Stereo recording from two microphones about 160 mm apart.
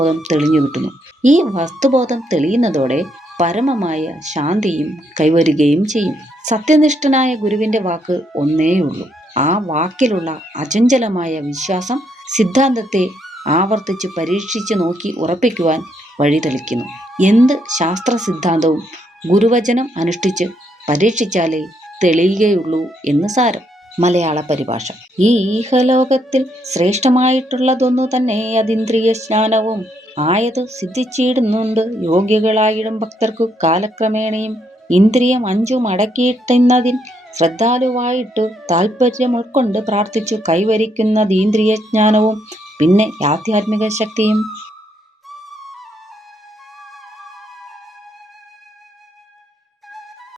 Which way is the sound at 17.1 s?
50° right (ahead or behind).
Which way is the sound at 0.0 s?
45° right (ahead or behind).